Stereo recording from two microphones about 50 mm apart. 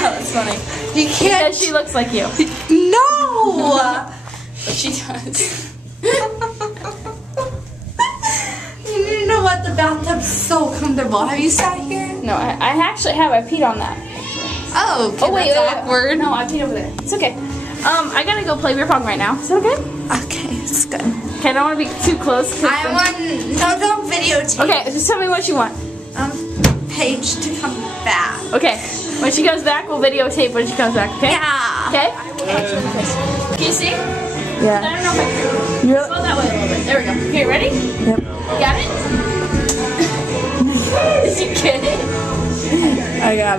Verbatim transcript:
That was funny. You can't. Because she looks like you. No! But she does. You need to know what? The bathtub's so comfortable. Have you sat here? No, I, I actually have. I peed on that. Oh, okay. Oh, wait, that's wait, awkward. No, I peed over there. It's okay. Um, I gotta go play beer pong right now. Is that okay? Okay, it's good. Okay, I don't want to be too close. I want... No, don't videotape. Okay, just tell me what you want. Um, Paige to come back. Okay. When she comes back, we'll videotape when she comes back, okay? Yeah. Okay? Okay. Can you see? Yeah. I don't know if I can. You're... Go that way a little bit. There we go. Okay, ready? Yep. Got it? Did you get it? I got it.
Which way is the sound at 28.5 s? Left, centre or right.
Centre.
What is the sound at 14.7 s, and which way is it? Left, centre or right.
A woman's voice, centre.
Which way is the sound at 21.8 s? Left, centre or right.
Centre.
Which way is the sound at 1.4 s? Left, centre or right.
Left.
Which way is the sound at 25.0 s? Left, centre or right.
Left.